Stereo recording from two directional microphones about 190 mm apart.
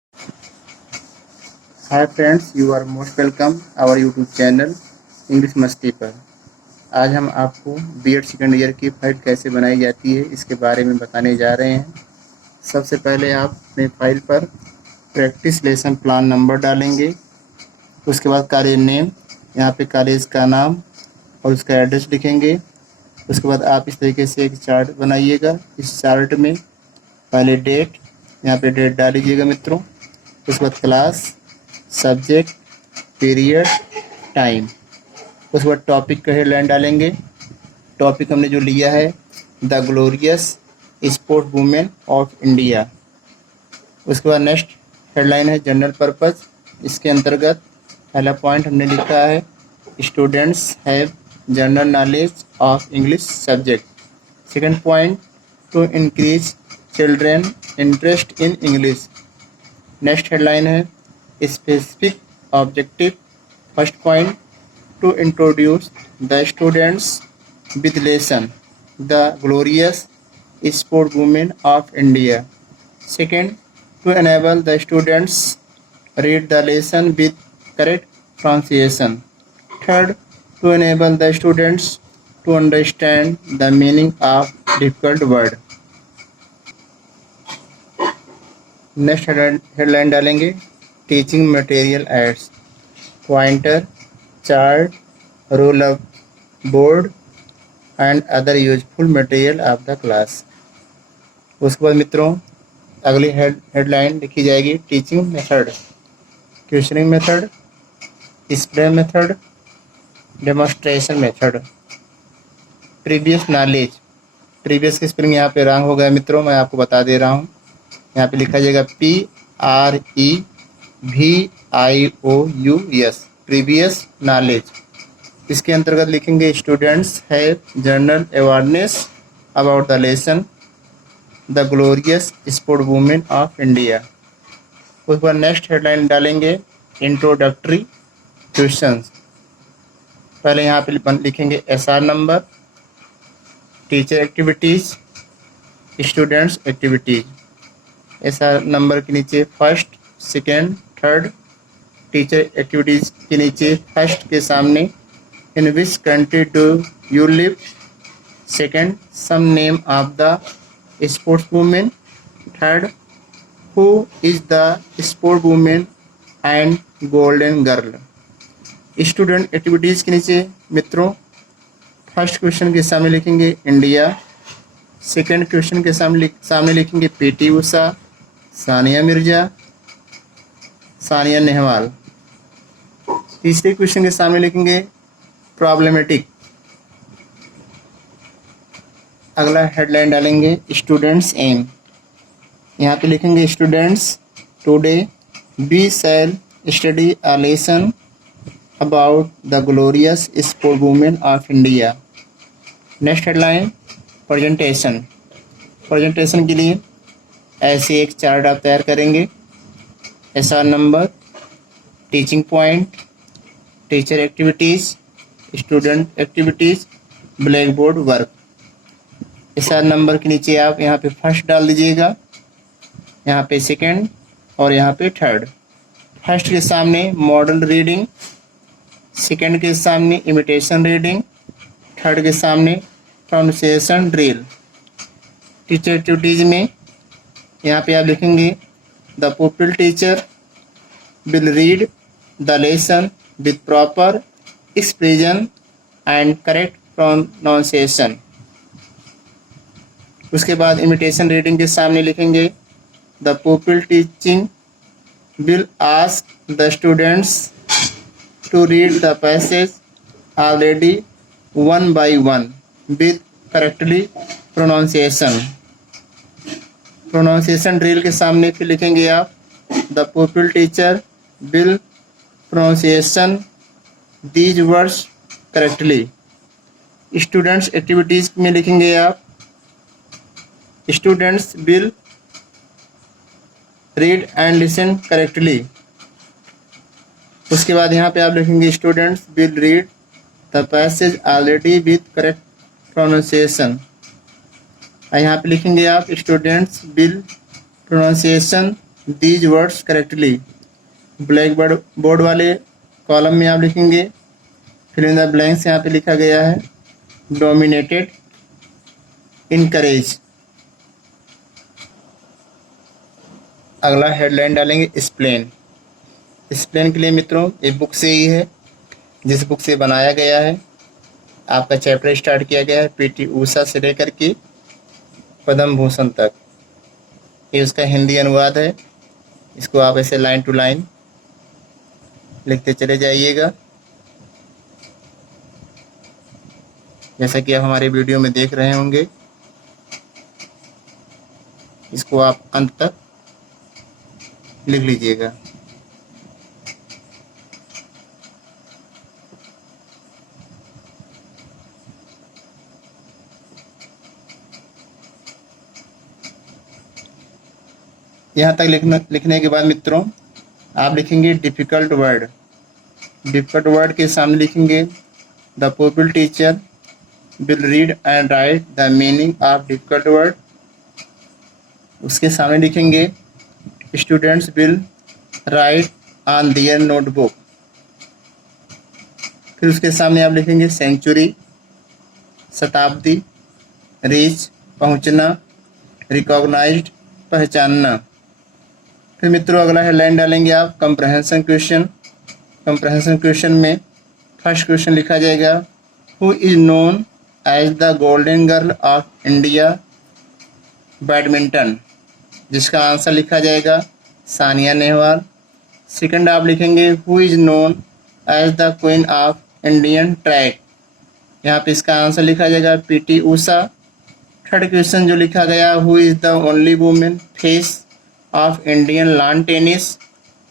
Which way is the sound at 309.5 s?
40° right (ahead or behind).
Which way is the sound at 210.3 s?
40° right (ahead or behind).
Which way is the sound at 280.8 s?
40° right (ahead or behind).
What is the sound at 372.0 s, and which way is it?
Speech, 40° right (ahead or behind).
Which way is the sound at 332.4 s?
40° right (ahead or behind).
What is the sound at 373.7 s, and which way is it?
Train, 45° right (ahead or behind).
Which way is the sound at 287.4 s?
45° right (ahead or behind).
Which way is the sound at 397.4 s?
40° right (ahead or behind).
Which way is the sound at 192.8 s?
45° right (ahead or behind).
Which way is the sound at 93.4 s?
45° right (ahead or behind).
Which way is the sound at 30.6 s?
45° right (ahead or behind).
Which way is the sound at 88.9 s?
40° right (ahead or behind).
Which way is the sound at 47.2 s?
40° right (ahead or behind).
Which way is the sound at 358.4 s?
40° right (ahead or behind).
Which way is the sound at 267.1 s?
40° right (ahead or behind).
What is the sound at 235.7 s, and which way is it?
Speech, 45° right (ahead or behind).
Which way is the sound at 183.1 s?
40° right (ahead or behind).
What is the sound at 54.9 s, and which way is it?
Speech, 30° right (ahead or behind).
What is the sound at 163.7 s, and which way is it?
Speech, 40° right (ahead or behind).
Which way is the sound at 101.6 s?
40° right (ahead or behind).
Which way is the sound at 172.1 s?
40° right (ahead or behind).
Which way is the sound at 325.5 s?
40° right (ahead or behind).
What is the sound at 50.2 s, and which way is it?
Speech, 40° right (ahead or behind).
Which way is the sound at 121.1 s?
40° right (ahead or behind).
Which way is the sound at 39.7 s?
15° right (ahead or behind).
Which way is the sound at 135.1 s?
45° right (ahead or behind).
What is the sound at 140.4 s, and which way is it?
Speech, 40° right (ahead or behind).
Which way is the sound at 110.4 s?
45° right (ahead or behind).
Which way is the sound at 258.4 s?
40° right (ahead or behind).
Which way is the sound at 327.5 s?
40° right (ahead or behind).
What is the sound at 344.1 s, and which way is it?
Rub, 40° right (ahead or behind).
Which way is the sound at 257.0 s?
40° right (ahead or behind).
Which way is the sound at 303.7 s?
40° right (ahead or behind).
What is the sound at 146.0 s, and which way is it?
Speech, 45° right (ahead or behind).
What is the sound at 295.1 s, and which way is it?
Speech, 40° right (ahead or behind).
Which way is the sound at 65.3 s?
35° right (ahead or behind).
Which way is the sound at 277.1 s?
45° right (ahead or behind).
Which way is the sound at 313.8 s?
40° right (ahead or behind).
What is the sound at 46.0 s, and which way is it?
Speech, 30° right (ahead or behind).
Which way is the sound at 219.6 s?
40° right (ahead or behind).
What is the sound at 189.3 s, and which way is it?
Speech, 45° right (ahead or behind).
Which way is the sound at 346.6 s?
40° right (ahead or behind).